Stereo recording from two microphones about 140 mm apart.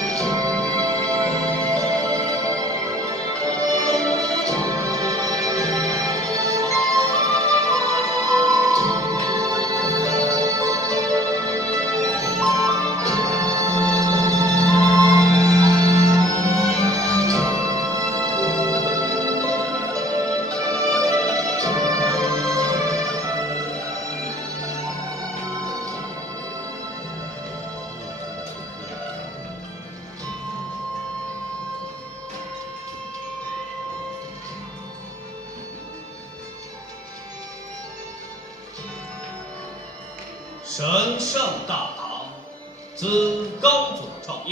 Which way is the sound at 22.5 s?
25° right (ahead or behind).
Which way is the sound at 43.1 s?
5° left (ahead or behind).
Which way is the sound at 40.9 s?
25° right (ahead or behind).